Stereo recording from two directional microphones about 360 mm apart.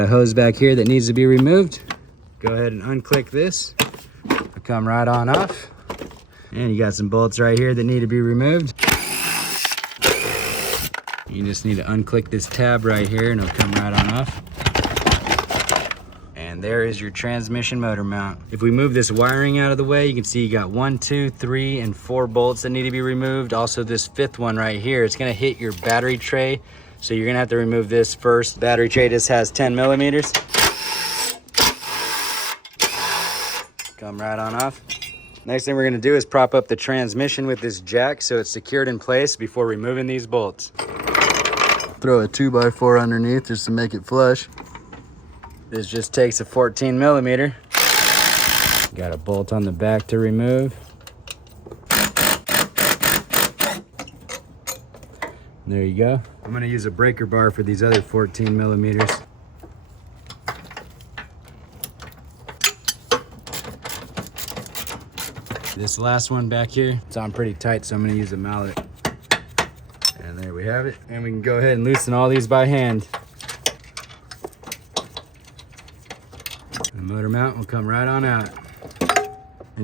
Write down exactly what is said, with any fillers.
A hose back here that needs to be removed. Go ahead and unclick this. It'll come right on off. And you got some bolts right here that need to be removed. You just need to unclick this tab right here and it'll come right on off. And there is your transmission motor mount. If we move this wiring out of the way, you can see you got one, two, three, and four bolts that need to be removed. Also this fifth one right here, it's gonna hit your battery tray. So you're gonna have to remove this first. Battery tray just has ten millimeters. Come right on off. Next thing we're gonna do is prop up the transmission with this jack so it's secured in place before removing these bolts. Throw a two by four underneath just to make it flush. This just takes a fourteen millimeter. Got a bolt on the back to remove. There you go. I'm gonna use a breaker bar for these other fourteen millimeters. This last one back here, it's on pretty tight, so I'm gonna use a mallet. And there we have it. And we can go ahead and loosen all these by hand. The motor mount will come right on out.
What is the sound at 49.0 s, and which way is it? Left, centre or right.
Speech, centre.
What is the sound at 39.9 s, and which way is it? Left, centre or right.
Speech, centre.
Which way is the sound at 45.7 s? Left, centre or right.
Centre.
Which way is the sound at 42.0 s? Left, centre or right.
Centre.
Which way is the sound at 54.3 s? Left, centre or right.
Centre.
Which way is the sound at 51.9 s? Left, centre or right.
Centre.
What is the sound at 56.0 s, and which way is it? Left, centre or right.
Speech, centre.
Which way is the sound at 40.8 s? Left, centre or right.
Left.